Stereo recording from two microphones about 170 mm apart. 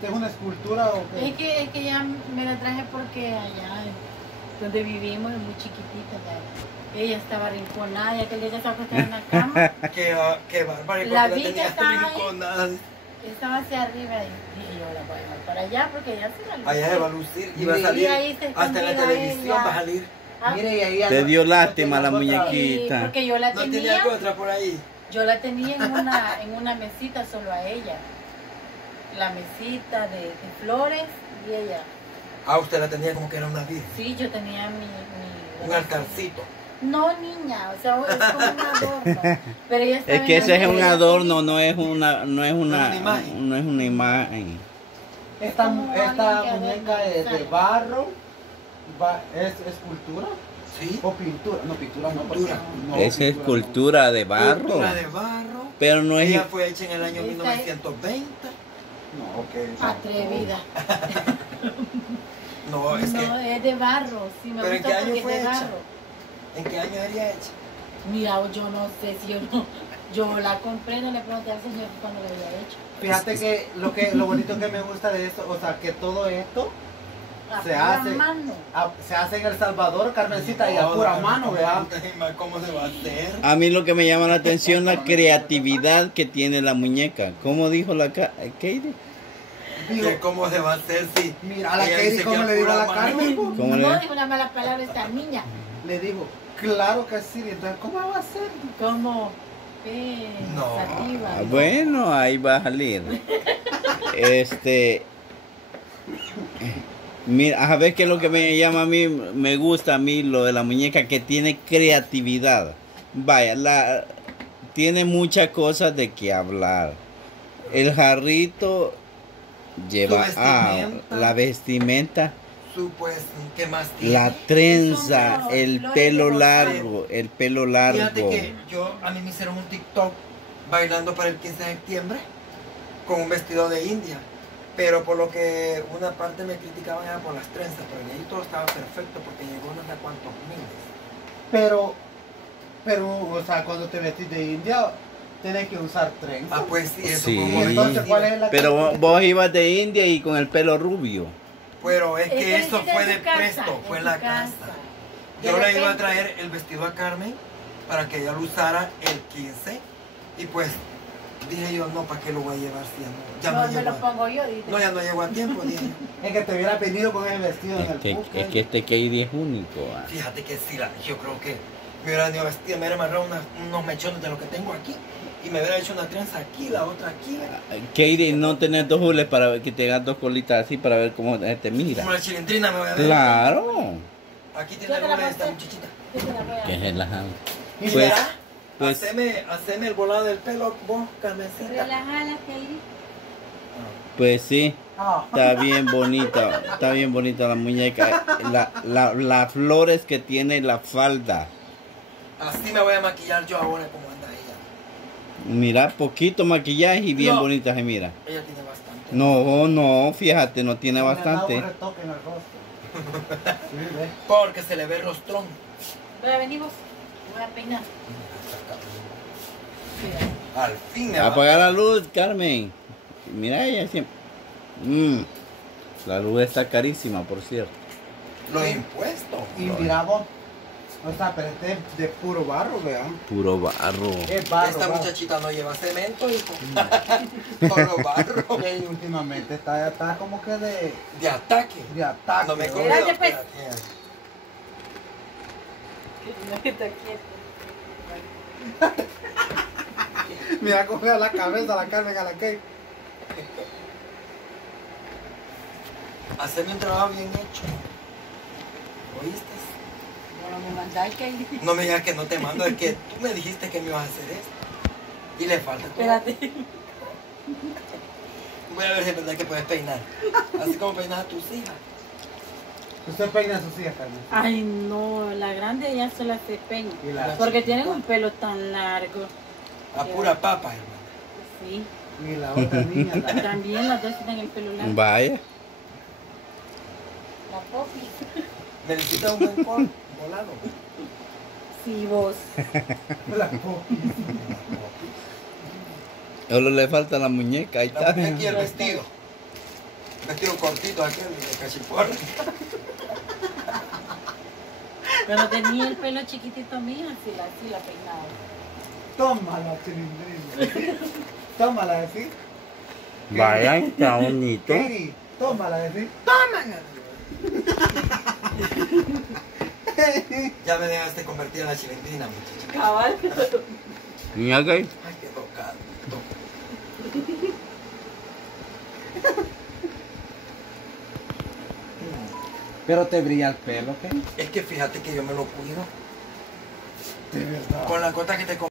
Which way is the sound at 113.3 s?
45° left (ahead or behind).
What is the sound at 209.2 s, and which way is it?
Speech, 50° left (ahead or behind).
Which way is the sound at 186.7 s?
35° left (ahead or behind).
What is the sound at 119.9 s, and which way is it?
Speech, 50° left (ahead or behind).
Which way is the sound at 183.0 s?
40° left (ahead or behind).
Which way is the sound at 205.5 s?
45° left (ahead or behind).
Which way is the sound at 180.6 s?
35° left (ahead or behind).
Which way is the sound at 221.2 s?
45° left (ahead or behind).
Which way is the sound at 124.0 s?
55° left (ahead or behind).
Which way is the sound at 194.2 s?
50° left (ahead or behind).